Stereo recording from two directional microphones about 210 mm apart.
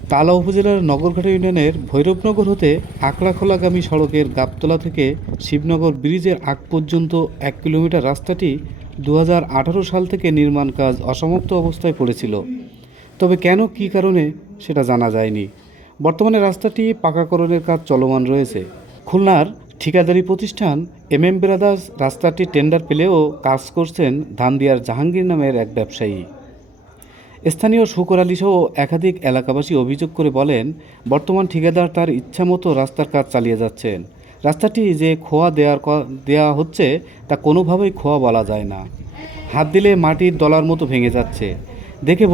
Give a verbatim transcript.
তালা উপজেলার নগরঘাটা ইউনিয়নের ভৈরবনগর হতে আকলাখোলাগামী সড়কের গাবতলা থেকে শিবনগর ব্রিজের আগ পর্যন্ত এক কিলোমিটার রাস্তাটি দু হাজার আঠারো সাল থেকে নির্মাণ কাজ অসমাপ্ত অবস্থায় পড়েছিল। তবে কেন কী কারণে সেটা জানা যায়নি। বর্তমানে রাস্তাটি পাকাকরণের কাজ চলমান রয়েছে। খুলনার ঠিকাদারি প্রতিষ্ঠান এম এম ব্রাদার্স রাস্তাটি টেন্ডার পেলেও কাজ করছেন ধানদিয়ার জাহাঙ্গীর নামের এক ব্যবসায়ী। স্থানীয় শুকর আলী সহ একাধিক এলাকাবাসী অভিযোগ করে বলেন, বর্তমান ঠিকাদার তার ইচ্ছামতো রাস্তার কাজ চালিয়ে যাচ্ছেন। রাস্তাটি যে খোয়া দেওয়ার দেওয়া হচ্ছে তা কোনোভাবেই খোয়া বলা যায় না। হাত দিলে মাটির দলার মতো ভেঙে যাচ্ছে। দেখে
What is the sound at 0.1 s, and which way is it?
Speech, 35° right (ahead or behind).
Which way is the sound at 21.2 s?
35° right (ahead or behind).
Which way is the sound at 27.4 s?
35° right (ahead or behind).